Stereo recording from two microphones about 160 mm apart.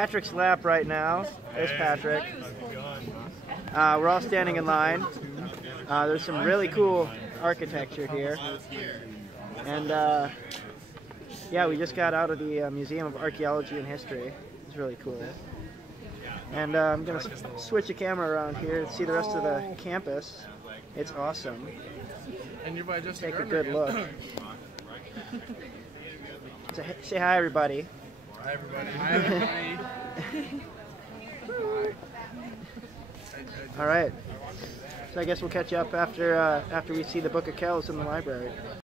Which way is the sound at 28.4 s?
60° right (ahead or behind).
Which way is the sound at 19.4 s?
Centre (ahead or behind).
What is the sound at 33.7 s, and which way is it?
Speech, 5° left (ahead or behind).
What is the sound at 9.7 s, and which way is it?
Speech, 10° right (ahead or behind).